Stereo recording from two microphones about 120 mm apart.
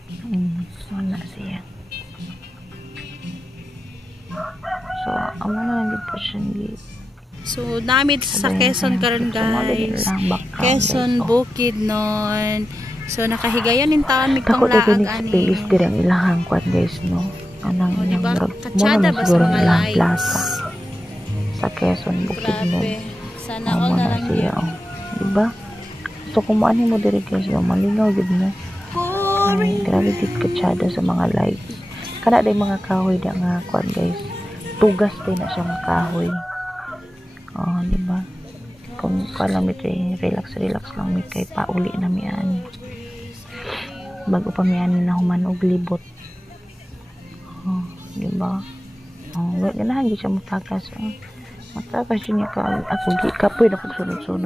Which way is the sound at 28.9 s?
15° left (ahead or behind).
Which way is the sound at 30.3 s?
Centre (ahead or behind).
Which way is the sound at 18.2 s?
5° right (ahead or behind).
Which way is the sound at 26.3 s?
Centre (ahead or behind).